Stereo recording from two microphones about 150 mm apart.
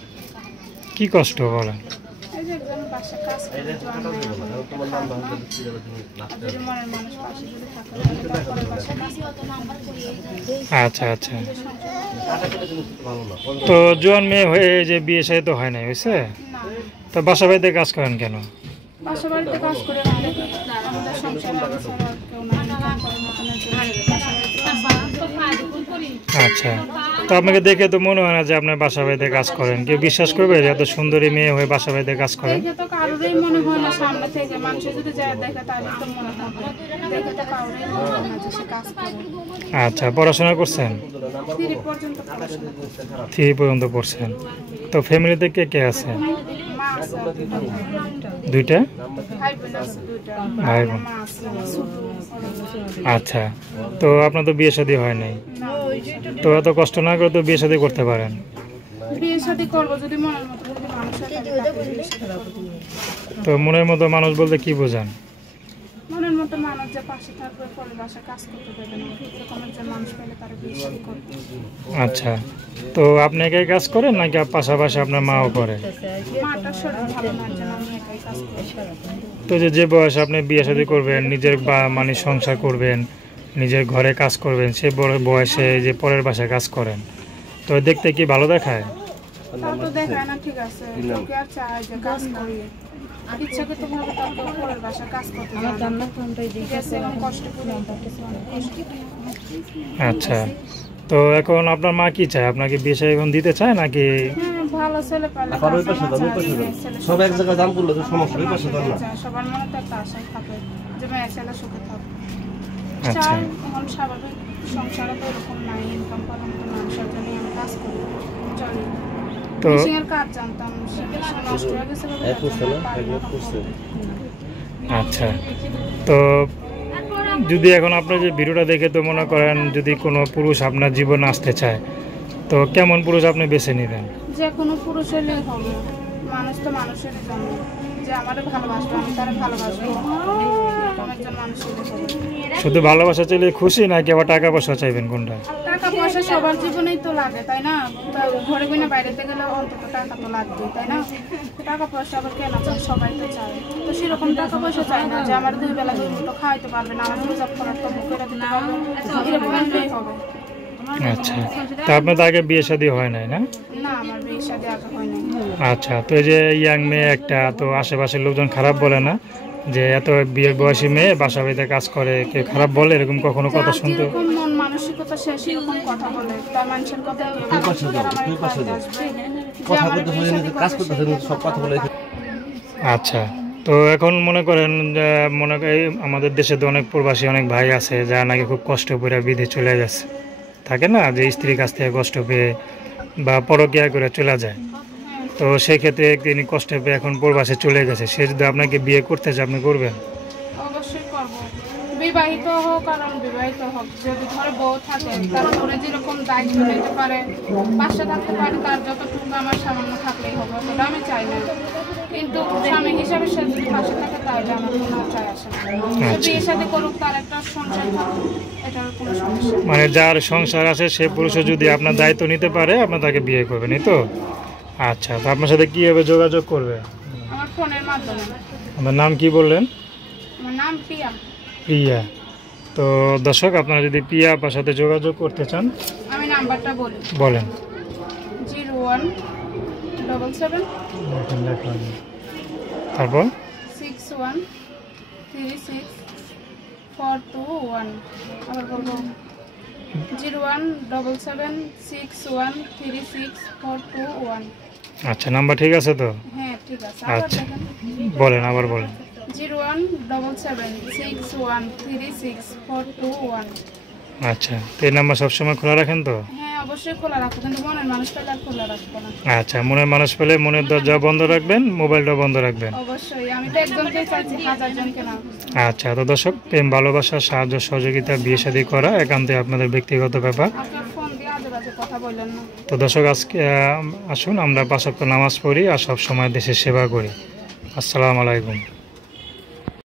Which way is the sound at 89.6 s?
20° left (ahead or behind).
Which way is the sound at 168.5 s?
15° left (ahead or behind).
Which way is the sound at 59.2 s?
25° left (ahead or behind).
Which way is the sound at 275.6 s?
5° left (ahead or behind).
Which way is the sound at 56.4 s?
15° left (ahead or behind).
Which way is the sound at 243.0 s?
15° left (ahead or behind).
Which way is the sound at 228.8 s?
35° left (ahead or behind).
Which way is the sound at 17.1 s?
10° left (ahead or behind).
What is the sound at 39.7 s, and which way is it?
Speech, 10° left (ahead or behind).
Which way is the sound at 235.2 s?
40° left (ahead or behind).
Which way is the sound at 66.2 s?
15° left (ahead or behind).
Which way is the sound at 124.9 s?
15° left (ahead or behind).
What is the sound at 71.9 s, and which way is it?
Speech, 10° left (ahead or behind).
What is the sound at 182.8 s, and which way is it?
A woman's voice, 20° left (ahead or behind).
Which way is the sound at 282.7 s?
10° left (ahead or behind).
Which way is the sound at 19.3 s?
30° left (ahead or behind).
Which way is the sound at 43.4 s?
15° left (ahead or behind).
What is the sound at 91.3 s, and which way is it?
Speech, 20° left (ahead or behind).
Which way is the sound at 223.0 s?
15° left (ahead or behind).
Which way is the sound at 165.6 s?
5° right (ahead or behind).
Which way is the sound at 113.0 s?
15° left (ahead or behind).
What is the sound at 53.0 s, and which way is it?
Speech, 10° left (ahead or behind).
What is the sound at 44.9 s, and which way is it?
Speech, 15° left (ahead or behind).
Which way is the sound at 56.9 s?
5° left (ahead or behind).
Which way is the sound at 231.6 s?
35° left (ahead or behind).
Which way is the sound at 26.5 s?
20° left (ahead or behind).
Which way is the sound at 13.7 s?
10° left (ahead or behind).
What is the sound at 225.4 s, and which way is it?
Speech, 30° left (ahead or behind).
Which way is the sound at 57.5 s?
15° left (ahead or behind).